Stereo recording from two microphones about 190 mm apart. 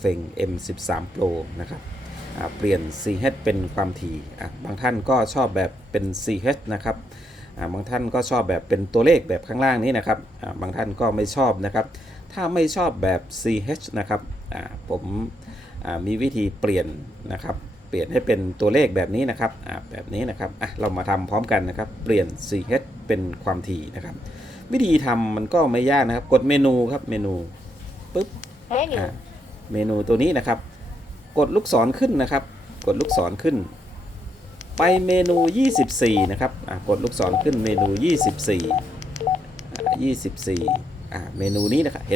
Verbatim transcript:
เซ็ง เอ็ม สิบสาม Pro นะครับเปลี่ยน ซี เอช เป็นความถี่บางท่านก็ชอบแบบเป็น ซี เอช นะครับบางท่านก็ชอบแบบเป็นตัวเลขแบบข้างล่างนี้นะครับบางท่านก็ไม่ชอบนะครับถ้าไม่ชอบแบบ ซี เอช นะครับผมมีวิธีเปลี่ยนนะครับเปลี่ยนให้เป็นตัวเลขแบบนี้นะครับแบบนี้นะครับเรามาทำพร้อมกันนะครับเปลี่ยน ซี เอช เป็นความถี่นะครับวิธีทำมันก็ไม่ยากนะครับกดเมนูครับเมนูปึ๊บเมนูตัวนี้นะครับกดลูกศรขึ้นนะครับกดลูกศรขึ้นไปเมนูยี่สิบสี่นะครับกดลูกศรขึ้นเมนูยี่สิบสี่ ยี่สิบสี่เมนูนี้นะครับ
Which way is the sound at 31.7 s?
Centre (ahead or behind).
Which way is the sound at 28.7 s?
40° left (ahead or behind).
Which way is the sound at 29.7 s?
5° right (ahead or behind).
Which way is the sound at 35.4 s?
5° right (ahead or behind).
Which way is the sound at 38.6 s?
15° left (ahead or behind).